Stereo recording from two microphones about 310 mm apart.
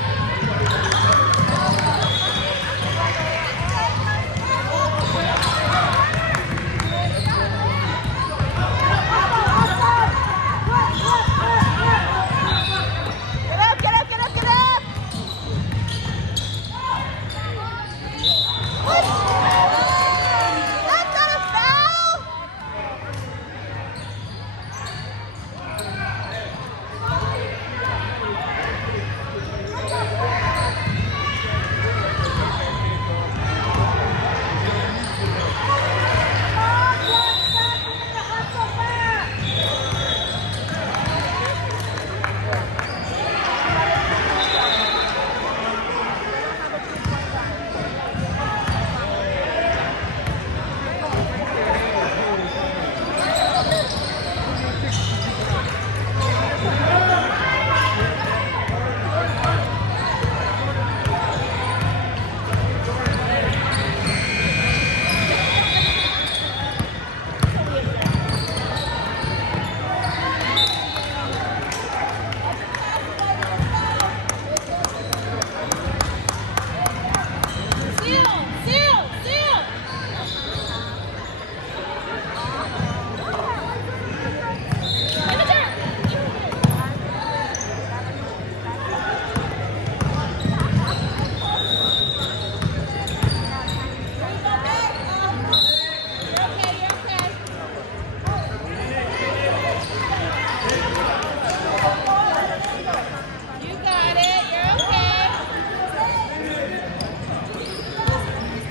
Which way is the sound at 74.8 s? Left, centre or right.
Centre.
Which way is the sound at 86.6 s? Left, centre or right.
Centre.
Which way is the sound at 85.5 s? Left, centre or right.
Centre.